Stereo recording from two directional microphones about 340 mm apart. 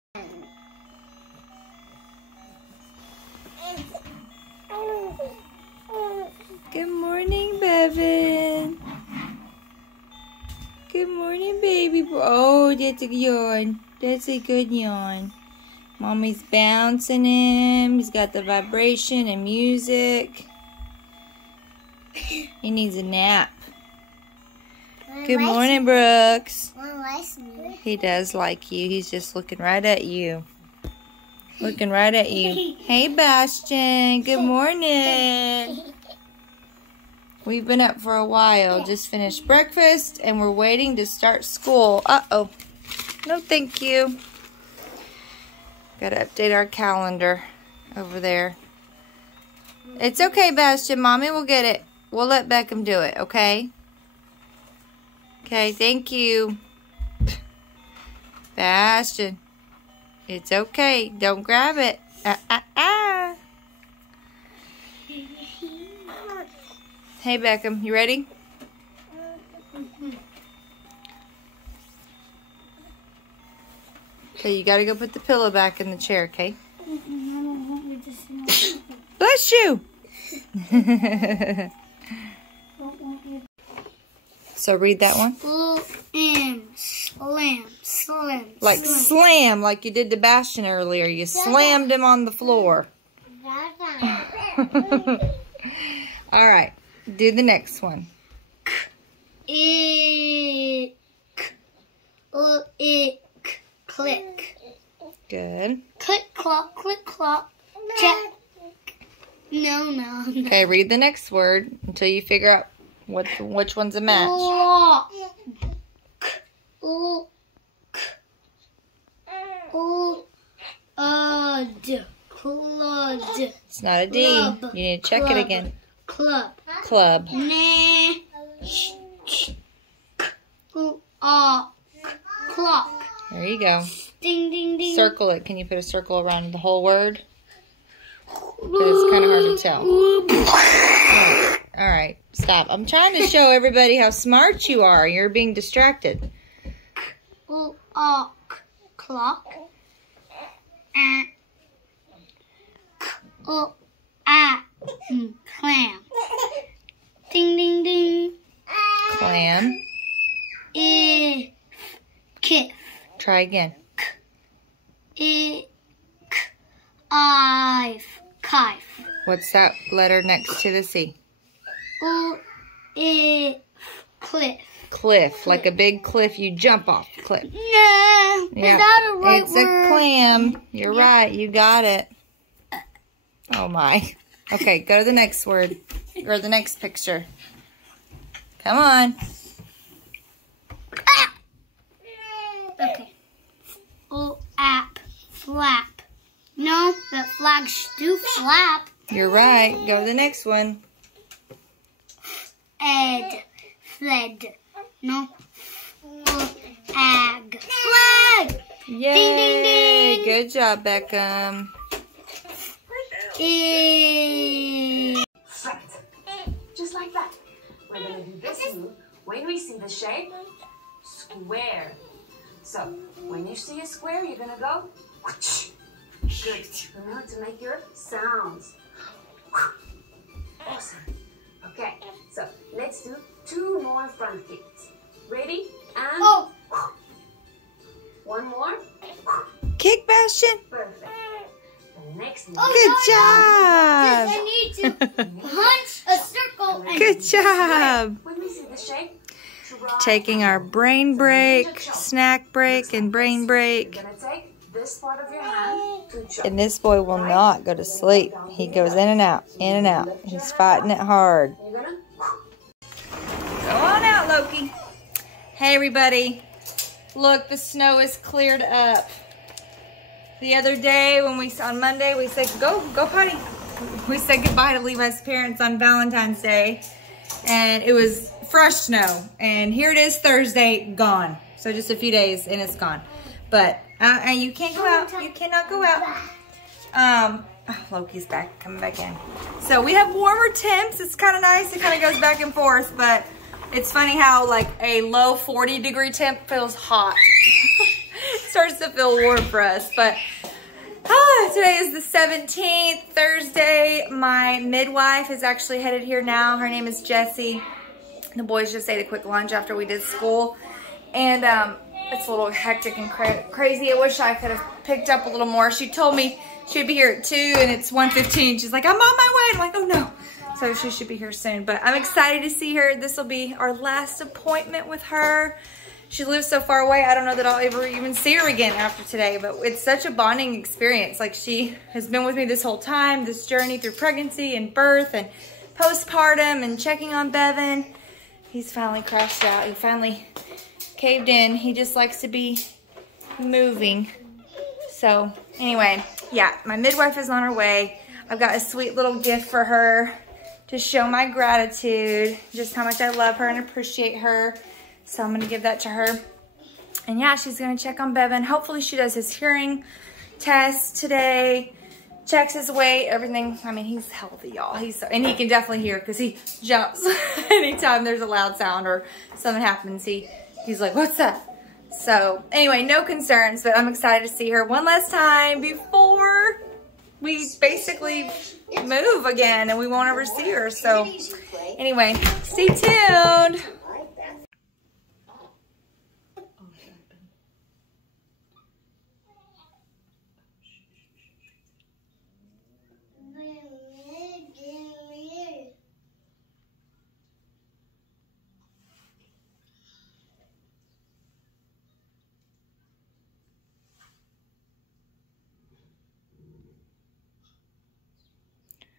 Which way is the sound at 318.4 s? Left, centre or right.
Centre.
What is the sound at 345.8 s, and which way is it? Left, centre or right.
A woman's voice, centre.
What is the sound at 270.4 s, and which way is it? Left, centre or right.
A woman's voice, centre.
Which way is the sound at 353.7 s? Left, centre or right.
Centre.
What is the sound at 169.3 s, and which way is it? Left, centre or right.
A woman's voice, right.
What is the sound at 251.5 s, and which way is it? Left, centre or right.
Speech, centre.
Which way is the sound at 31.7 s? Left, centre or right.
Centre.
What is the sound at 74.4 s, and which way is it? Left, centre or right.
A woman's voice, centre.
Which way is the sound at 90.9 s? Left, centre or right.
Centre.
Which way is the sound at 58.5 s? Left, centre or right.
Centre.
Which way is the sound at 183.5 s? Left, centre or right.
Centre.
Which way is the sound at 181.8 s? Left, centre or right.
Centre.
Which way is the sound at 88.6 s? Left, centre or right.
Centre.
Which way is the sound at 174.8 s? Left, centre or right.
Right.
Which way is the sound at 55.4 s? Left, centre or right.
Centre.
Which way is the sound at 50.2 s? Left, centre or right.
Centre.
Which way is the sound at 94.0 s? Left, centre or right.
Centre.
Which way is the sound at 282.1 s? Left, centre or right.
Centre.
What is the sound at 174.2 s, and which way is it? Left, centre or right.
A child's voice, centre.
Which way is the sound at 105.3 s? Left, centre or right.
Right.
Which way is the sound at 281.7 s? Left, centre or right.
Centre.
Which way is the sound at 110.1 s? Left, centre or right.
Right.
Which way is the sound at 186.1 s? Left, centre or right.
Centre.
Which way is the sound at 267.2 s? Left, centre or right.
Centre.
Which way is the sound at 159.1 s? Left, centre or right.
Right.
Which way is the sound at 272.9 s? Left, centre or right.
Centre.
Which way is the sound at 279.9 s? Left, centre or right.
Centre.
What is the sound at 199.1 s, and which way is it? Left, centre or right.
A woman's voice, right.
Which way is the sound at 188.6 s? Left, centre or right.
Centre.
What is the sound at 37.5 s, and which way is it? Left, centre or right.
Speech, centre.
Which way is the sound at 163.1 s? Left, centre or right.
Right.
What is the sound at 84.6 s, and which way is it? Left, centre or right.
Speech, right.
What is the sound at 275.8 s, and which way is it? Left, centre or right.
A woman's voice, centre.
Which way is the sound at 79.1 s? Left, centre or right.
Centre.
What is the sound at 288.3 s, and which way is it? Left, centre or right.
A woman's voice, centre.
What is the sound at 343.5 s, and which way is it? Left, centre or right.
A woman's voice, left.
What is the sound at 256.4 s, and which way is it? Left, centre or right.
A woman's voice, centre.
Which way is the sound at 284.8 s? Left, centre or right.
Centre.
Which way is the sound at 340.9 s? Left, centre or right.
Centre.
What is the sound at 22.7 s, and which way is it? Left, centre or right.
Speech, centre.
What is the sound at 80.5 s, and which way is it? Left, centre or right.
Speech, centre.